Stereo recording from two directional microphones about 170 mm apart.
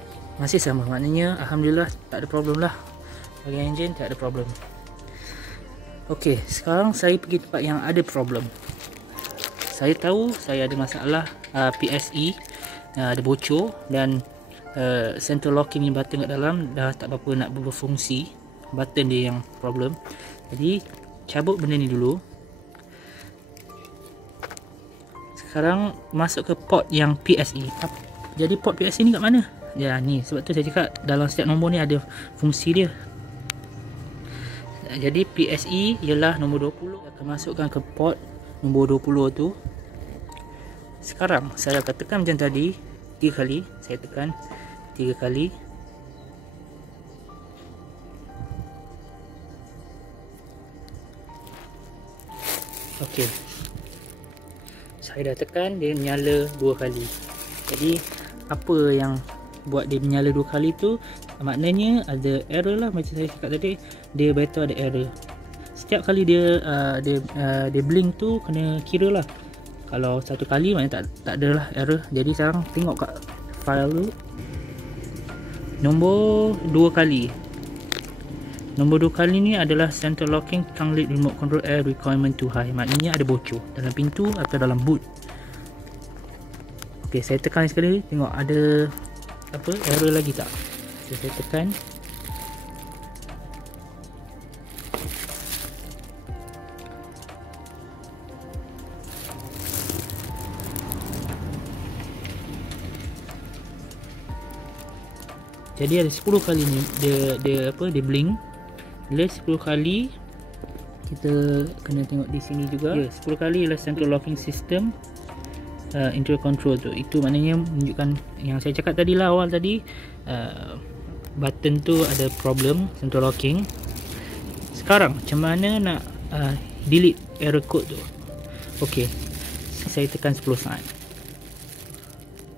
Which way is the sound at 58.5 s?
15° right (ahead or behind).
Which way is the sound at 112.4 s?
10° right (ahead or behind).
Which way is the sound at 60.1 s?
30° right (ahead or behind).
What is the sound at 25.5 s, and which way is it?
Speech, centre (ahead or behind).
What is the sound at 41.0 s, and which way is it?
Speech, 10° right (ahead or behind).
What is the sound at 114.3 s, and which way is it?
Speech, 10° right (ahead or behind).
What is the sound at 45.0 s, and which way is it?
Speech, 10° right (ahead or behind).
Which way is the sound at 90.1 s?
Centre (ahead or behind).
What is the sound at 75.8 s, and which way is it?
Speech, 5° right (ahead or behind).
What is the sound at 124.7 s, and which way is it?
Speech, 5° right (ahead or behind).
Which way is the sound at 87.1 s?
15° right (ahead or behind).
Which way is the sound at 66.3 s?
30° right (ahead or behind).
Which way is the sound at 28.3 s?
25° right (ahead or behind).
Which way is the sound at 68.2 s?
40° right (ahead or behind).